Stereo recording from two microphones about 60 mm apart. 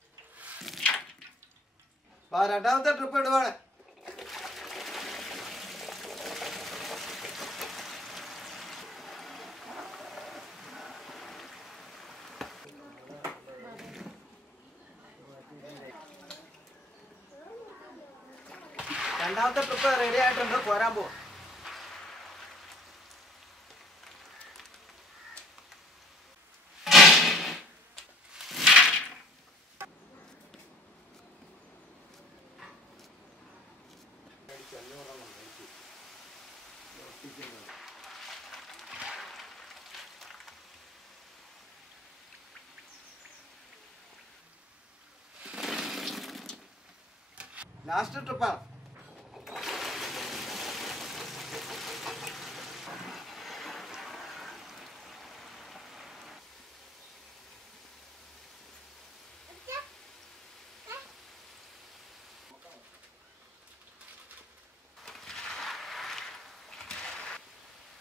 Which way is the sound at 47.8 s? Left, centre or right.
Centre.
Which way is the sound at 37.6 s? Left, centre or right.
Centre.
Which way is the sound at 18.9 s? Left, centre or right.
Centre.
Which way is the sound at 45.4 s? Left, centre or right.
Centre.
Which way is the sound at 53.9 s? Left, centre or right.
Centre.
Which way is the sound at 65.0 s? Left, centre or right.
Centre.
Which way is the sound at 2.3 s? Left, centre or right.
Centre.